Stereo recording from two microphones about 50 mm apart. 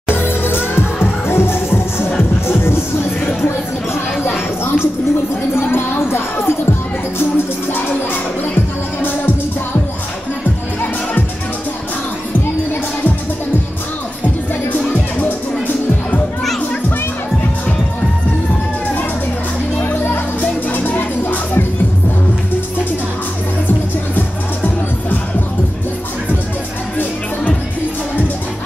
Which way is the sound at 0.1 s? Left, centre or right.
Left.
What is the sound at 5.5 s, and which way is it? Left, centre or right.
Music, left.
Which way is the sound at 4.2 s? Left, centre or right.
Left.